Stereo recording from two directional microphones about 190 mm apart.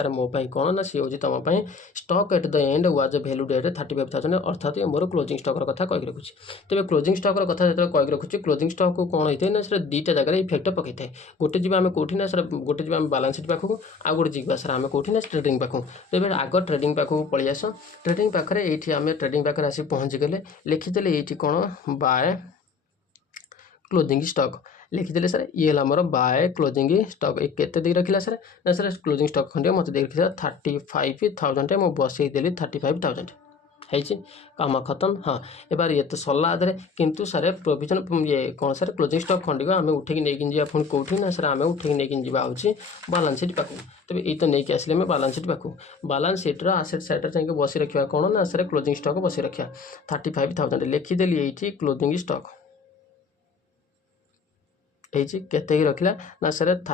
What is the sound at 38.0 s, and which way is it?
Speech, 40° left (ahead or behind).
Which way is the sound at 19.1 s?
40° left (ahead or behind).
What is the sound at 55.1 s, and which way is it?
Speech, 40° left (ahead or behind).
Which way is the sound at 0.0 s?
35° left (ahead or behind).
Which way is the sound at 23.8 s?
45° left (ahead or behind).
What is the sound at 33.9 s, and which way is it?
Speech, 30° left (ahead or behind).